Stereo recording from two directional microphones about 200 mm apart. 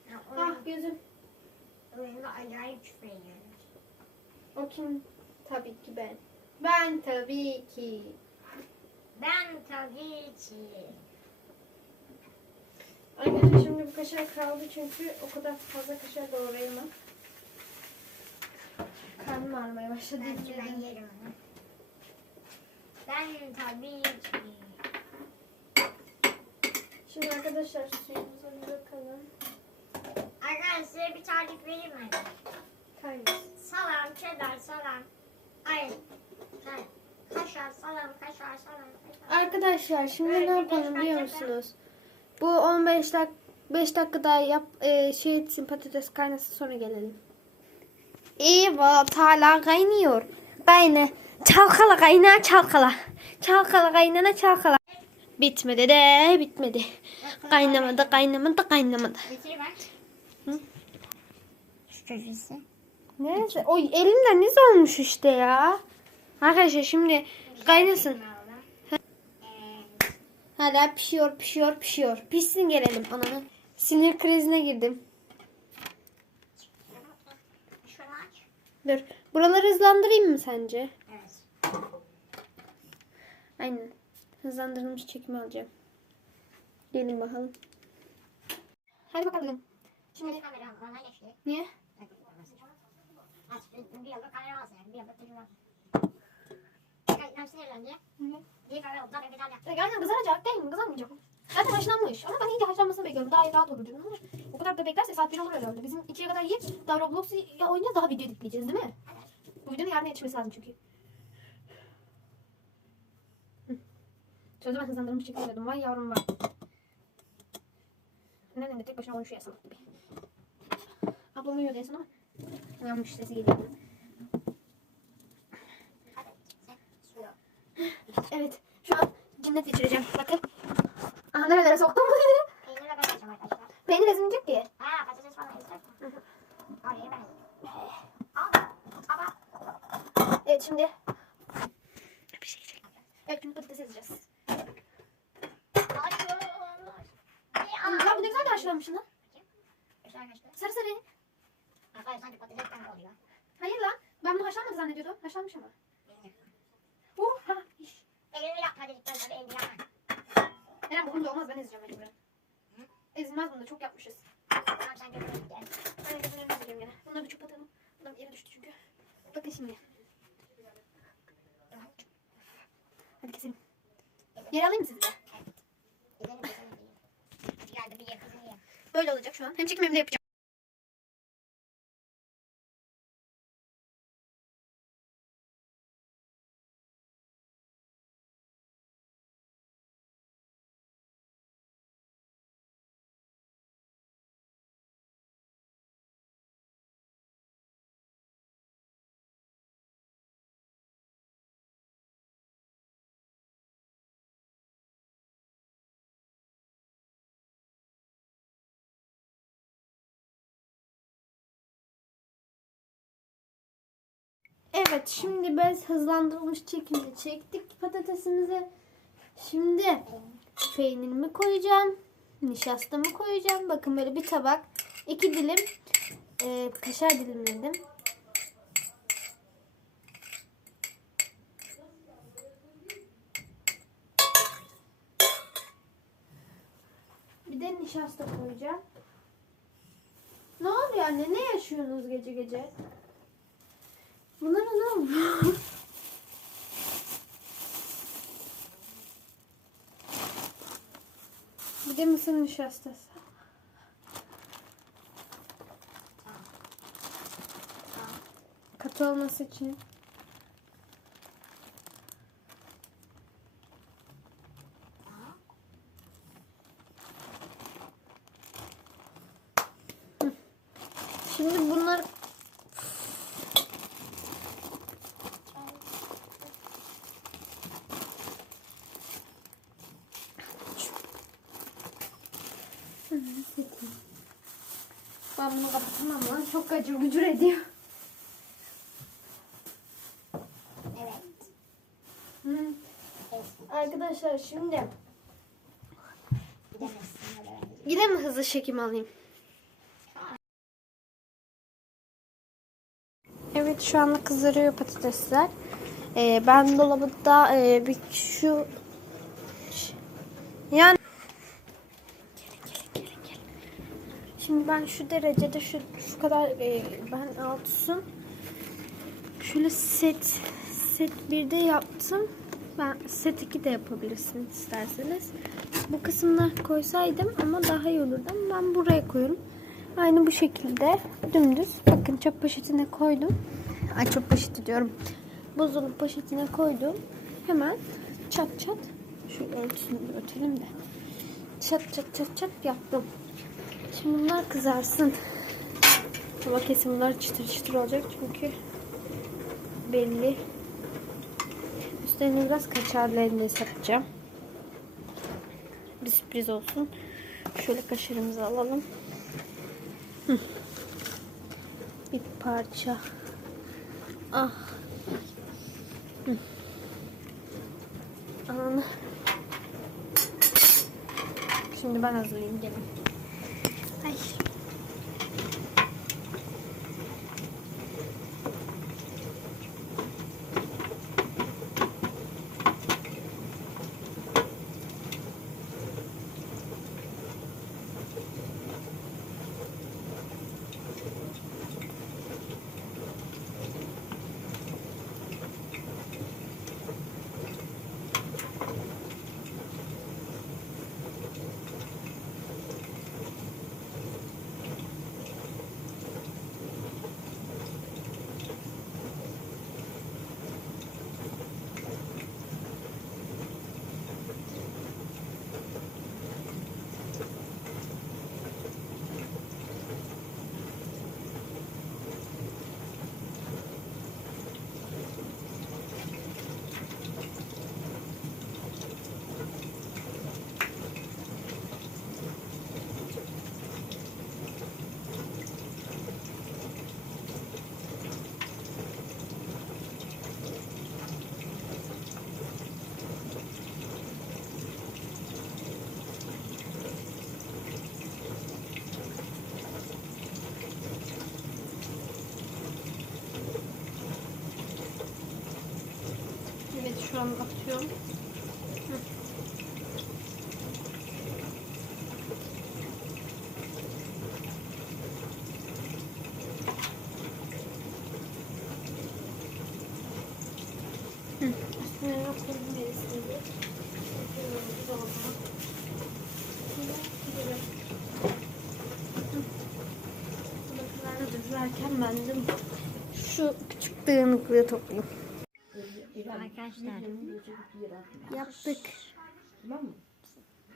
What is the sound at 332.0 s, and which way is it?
Speech, 5° left (ahead or behind).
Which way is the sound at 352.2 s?
25° right (ahead or behind).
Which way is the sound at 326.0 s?
5° right (ahead or behind).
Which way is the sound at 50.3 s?
10° right (ahead or behind).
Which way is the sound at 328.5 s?
5° right (ahead or behind).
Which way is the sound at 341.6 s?
15° right (ahead or behind).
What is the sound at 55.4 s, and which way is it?
A woman's voice, 5° left (ahead or behind).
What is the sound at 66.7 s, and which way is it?
A woman's voice, 30° right (ahead or behind).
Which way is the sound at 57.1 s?
5° right (ahead or behind).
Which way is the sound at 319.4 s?
5° right (ahead or behind).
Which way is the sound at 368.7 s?
20° right (ahead or behind).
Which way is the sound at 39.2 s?
25° right (ahead or behind).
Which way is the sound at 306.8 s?
10° right (ahead or behind).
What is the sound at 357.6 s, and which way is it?
Speech, 40° right (ahead or behind).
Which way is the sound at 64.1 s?
Centre (ahead or behind).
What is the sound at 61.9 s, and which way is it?
A woman's voice, 10° right (ahead or behind).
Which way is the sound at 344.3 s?
10° right (ahead or behind).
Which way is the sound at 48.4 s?
Centre (ahead or behind).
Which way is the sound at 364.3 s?
20° right (ahead or behind).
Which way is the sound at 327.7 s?
5° right (ahead or behind).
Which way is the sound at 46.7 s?
20° right (ahead or behind).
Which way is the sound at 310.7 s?
5° right (ahead or behind).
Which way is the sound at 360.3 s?
25° right (ahead or behind).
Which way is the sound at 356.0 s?
30° right (ahead or behind).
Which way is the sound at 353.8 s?
35° right (ahead or behind).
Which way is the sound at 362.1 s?
15° right (ahead or behind).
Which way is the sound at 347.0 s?
30° right (ahead or behind).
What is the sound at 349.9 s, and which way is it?
Speech, 30° right (ahead or behind).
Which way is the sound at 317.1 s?
15° right (ahead or behind).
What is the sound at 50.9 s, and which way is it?
A woman's voice, 15° right (ahead or behind).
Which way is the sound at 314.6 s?
10° right (ahead or behind).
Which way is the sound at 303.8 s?
10° left (ahead or behind).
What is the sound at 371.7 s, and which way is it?
Dishes, 15° right (ahead or behind).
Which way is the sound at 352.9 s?
15° right (ahead or behind).